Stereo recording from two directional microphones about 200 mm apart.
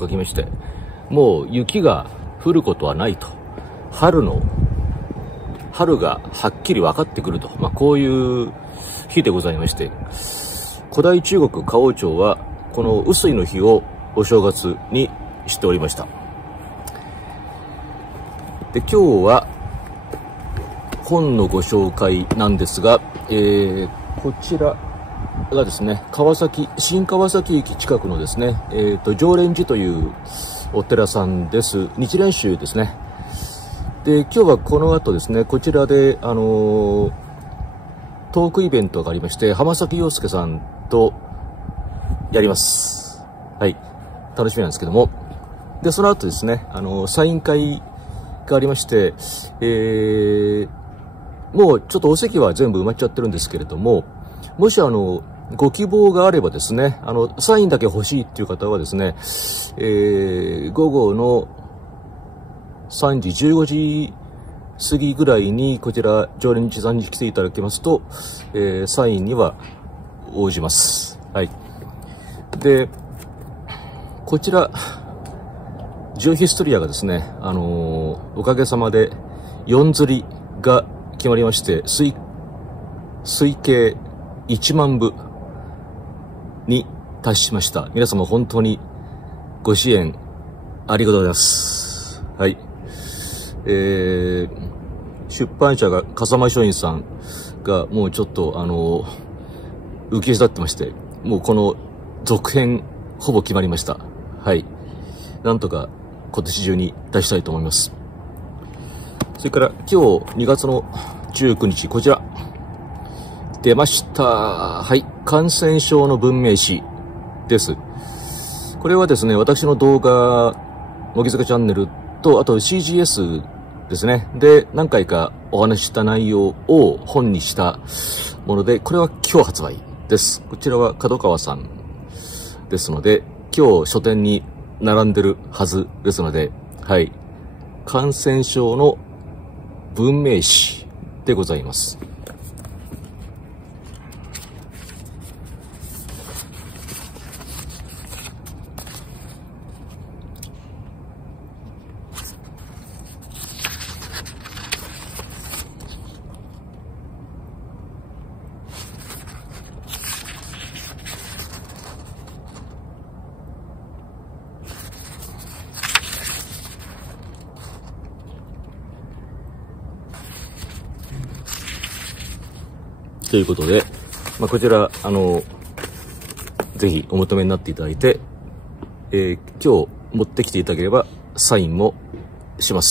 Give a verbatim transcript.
書きまして、もう雪が降ることはないと。春の、春がはっきり分かってくると。まあ、こういう日でございまして、古代中国河王朝は、この雨水の日をお正月にしておりました。で、今日は本のご紹介なんですが、えー、こちらがですね、川崎、新川崎駅近くのですね、えーと、常蓮寺というお寺さんです。日蓮宗ですね。で、今日はこの後ですね、こちらで、あのー、トークイベントがありまして、浜崎洋介さんとやります。はい。楽しみなんですけども。で、その後ですね、あのー、サイン会がありまして、えー、もうちょっとお席は全部埋まっちゃってるんですけれども、もしあの、ご希望があればですね、あの、サインだけ欲しいっていう方はですね、えー、午後のさんじ、じゅうごじ過ぎぐらいにこちら、常連寺さんに来ていただけますと、えー、サインには応じます。はい。で、こちら、ジオヒストリアがですね、あのー、おかげさまでよん釣りが決まりまして、推、推計いちまんぶに達しました。皆様本当にご支援ありがとうございます。はい。えー、出版社が笠間書院さんがもうちょっとあの、浮き足立ってまして、もうこの続編ほぼ決まりました。はい。なんとか今年中に出したいと思います。それから今日にがつのじゅうくにち、こちら。出ました。はい。感染症の文明史です。これはですね、私の動画、乃木坂チャンネルと、あと シージーエス ですね。で、何回かお話しした内容を本にしたもので、これは今日発売です。こちらは角川さんですので、今日書店に並んでるはずですので、はい。感染症の文明史でございます。ということで、まあ、こちら、あの、ぜひお求めになっていただいて、えー、今日持ってきていただければサインもします。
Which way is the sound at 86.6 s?
20° right (ahead or behind).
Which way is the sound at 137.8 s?
20° right (ahead or behind).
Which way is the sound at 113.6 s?
20° right (ahead or behind).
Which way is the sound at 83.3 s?
20° right (ahead or behind).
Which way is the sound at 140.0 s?
20° right (ahead or behind).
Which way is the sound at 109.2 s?
25° right (ahead or behind).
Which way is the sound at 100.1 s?
20° right (ahead or behind).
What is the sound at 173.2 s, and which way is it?
Speech, 25° right (ahead or behind).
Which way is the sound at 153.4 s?
5° left (ahead or behind).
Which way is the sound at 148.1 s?
10° right (ahead or behind).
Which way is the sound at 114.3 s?
20° right (ahead or behind).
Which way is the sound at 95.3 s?
20° right (ahead or behind).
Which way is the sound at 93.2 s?
20° right (ahead or behind).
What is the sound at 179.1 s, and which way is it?
Speech, 15° right (ahead or behind).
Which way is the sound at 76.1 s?
20° right (ahead or behind).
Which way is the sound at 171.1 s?
5° right (ahead or behind).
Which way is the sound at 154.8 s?
5° right (ahead or behind).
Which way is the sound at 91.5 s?
20° right (ahead or behind).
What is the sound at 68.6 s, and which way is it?
Speech, 20° right (ahead or behind).